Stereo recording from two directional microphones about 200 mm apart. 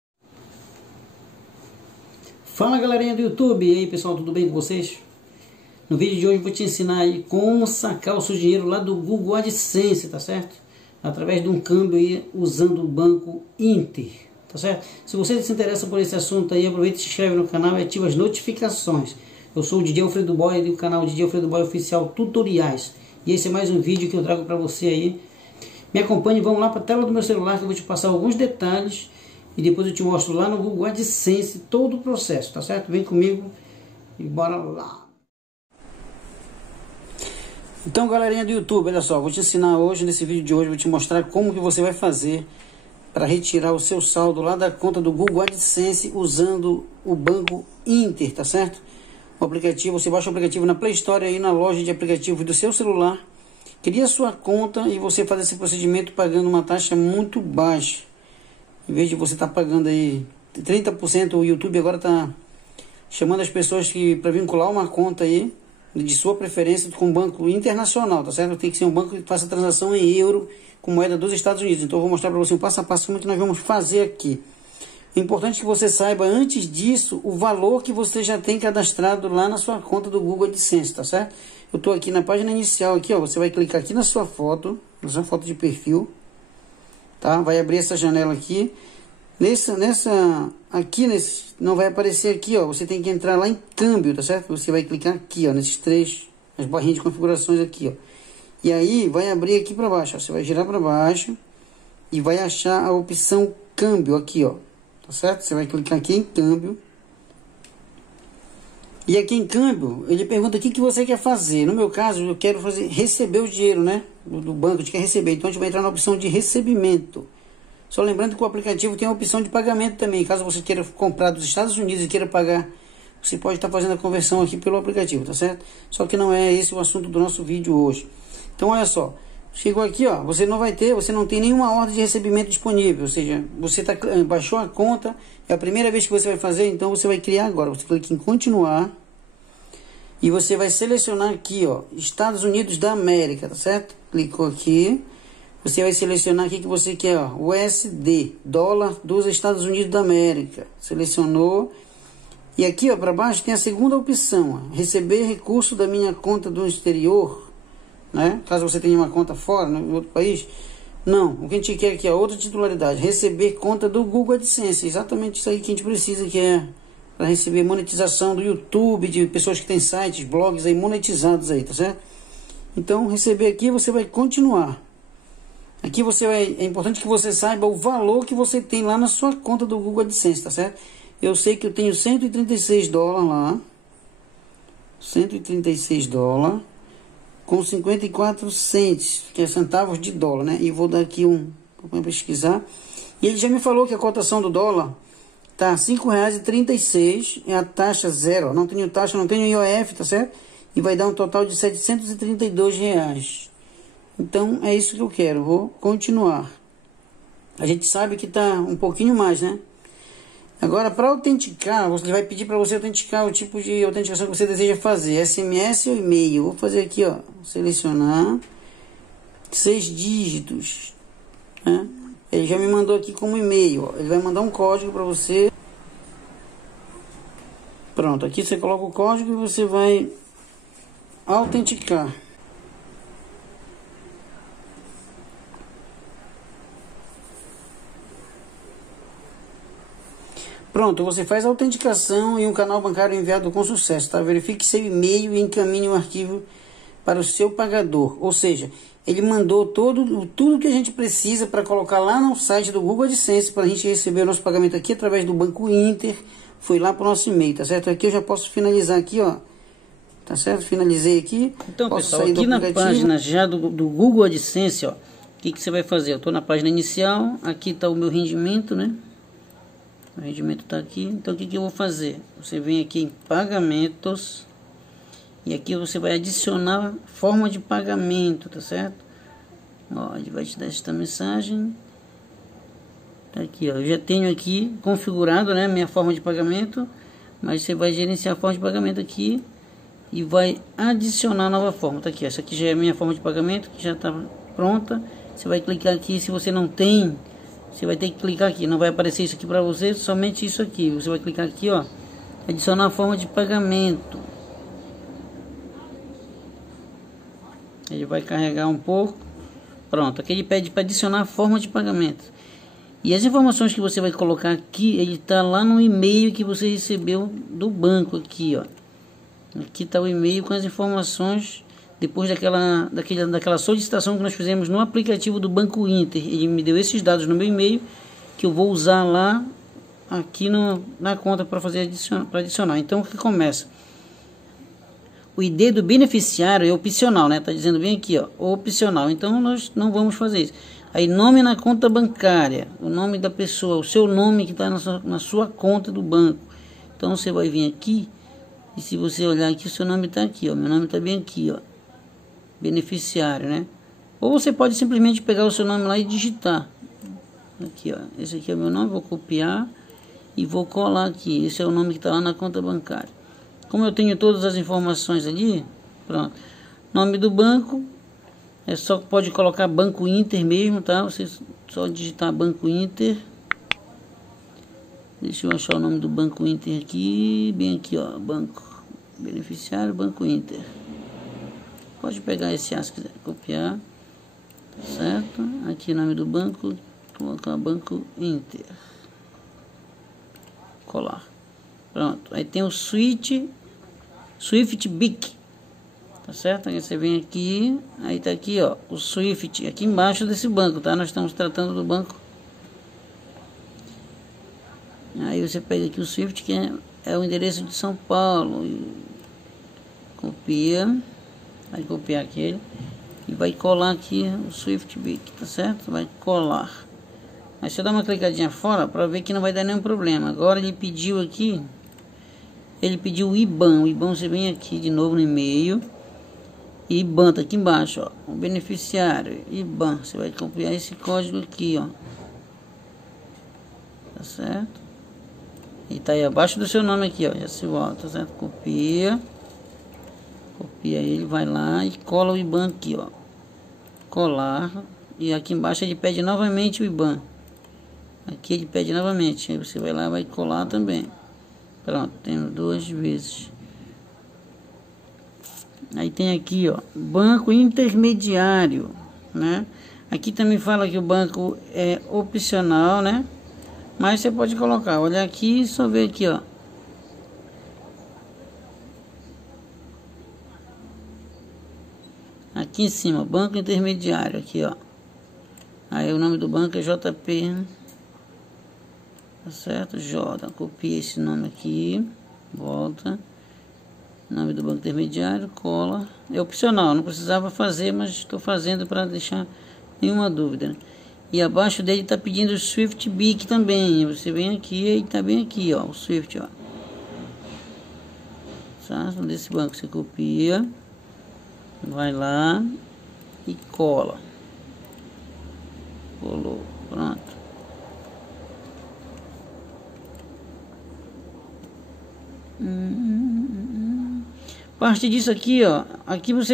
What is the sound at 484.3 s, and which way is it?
Speech, centre (ahead or behind).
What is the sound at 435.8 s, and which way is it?
Speech, centre (ahead or behind).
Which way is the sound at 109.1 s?
30° right (ahead or behind).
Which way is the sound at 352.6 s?
Centre (ahead or behind).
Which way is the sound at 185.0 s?
30° right (ahead or behind).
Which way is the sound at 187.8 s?
30° right (ahead or behind).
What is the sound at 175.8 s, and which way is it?
Speech, 30° right (ahead or behind).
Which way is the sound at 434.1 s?
Centre (ahead or behind).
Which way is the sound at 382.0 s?
5° left (ahead or behind).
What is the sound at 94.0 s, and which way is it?
Speech, 25° right (ahead or behind).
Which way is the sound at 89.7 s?
30° right (ahead or behind).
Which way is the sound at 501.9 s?
5° left (ahead or behind).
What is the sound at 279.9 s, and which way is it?
Speech, centre (ahead or behind).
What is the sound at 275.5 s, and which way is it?
Speech, centre (ahead or behind).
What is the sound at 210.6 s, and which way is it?
Speech, 20° right (ahead or behind).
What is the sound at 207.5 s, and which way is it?
Speech, 25° right (ahead or behind).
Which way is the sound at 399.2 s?
Centre (ahead or behind).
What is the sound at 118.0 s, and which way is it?
Speech, 25° right (ahead or behind).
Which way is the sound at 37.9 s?
25° right (ahead or behind).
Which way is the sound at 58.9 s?
30° right (ahead or behind).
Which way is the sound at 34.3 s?
Centre (ahead or behind).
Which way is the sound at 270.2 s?
5° left (ahead or behind).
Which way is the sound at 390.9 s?
Centre (ahead or behind).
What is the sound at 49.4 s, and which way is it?
A man's voice, 30° right (ahead or behind).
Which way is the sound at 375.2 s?
5° left (ahead or behind).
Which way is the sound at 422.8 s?
Centre (ahead or behind).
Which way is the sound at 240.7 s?
20° right (ahead or behind).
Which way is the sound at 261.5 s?
Centre (ahead or behind).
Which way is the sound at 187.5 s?
30° right (ahead or behind).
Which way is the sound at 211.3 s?
25° right (ahead or behind).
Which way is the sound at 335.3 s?
Centre (ahead or behind).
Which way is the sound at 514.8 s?
Centre (ahead or behind).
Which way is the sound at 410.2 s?
Centre (ahead or behind).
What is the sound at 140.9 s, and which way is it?
Speech, 25° right (ahead or behind).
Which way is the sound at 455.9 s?
Centre (ahead or behind).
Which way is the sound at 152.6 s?
25° right (ahead or behind).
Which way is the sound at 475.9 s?
Centre (ahead or behind).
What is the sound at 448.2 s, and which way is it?
Speech, centre (ahead or behind).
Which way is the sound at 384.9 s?
Centre (ahead or behind).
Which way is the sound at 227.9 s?
25° right (ahead or behind).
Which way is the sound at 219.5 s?
25° right (ahead or behind).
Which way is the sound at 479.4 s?
Centre (ahead or behind).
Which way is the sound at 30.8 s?
Centre (ahead or behind).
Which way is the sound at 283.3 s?
10° left (ahead or behind).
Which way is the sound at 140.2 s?
25° right (ahead or behind).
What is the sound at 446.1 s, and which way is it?
Speech, centre (ahead or behind).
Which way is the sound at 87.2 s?
25° right (ahead or behind).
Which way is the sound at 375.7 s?
Centre (ahead or behind).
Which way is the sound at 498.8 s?
Centre (ahead or behind).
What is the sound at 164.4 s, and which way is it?
Speech, 25° right (ahead or behind).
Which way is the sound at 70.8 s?
25° right (ahead or behind).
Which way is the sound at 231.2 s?
25° right (ahead or behind).